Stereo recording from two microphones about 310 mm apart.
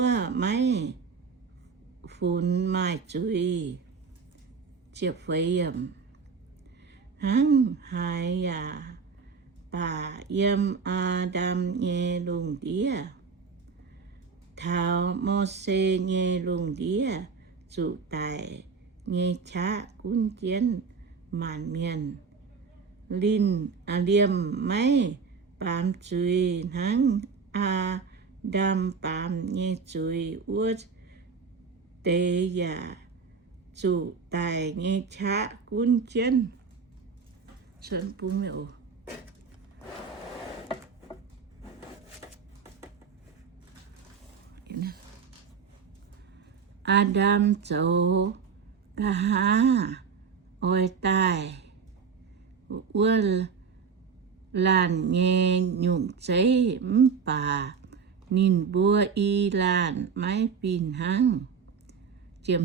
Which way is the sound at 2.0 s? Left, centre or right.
Right.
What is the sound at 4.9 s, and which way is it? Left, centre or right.
Mantra, right.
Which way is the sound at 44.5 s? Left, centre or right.
Right.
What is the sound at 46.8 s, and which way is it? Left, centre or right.
Speech, right.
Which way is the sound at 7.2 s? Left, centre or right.
Right.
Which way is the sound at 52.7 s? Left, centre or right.
Right.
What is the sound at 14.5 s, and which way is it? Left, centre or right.
Mantra, right.